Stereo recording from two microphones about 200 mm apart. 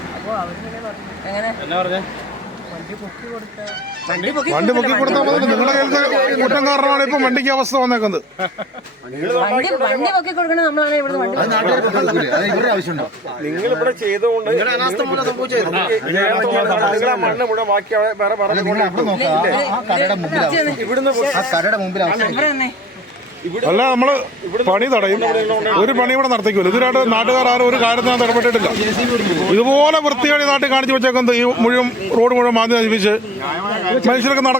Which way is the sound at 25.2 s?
40° right (ahead or behind).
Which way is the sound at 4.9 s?
20° right (ahead or behind).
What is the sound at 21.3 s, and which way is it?
A man's voice, 15° right (ahead or behind).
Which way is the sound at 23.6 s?
10° right (ahead or behind).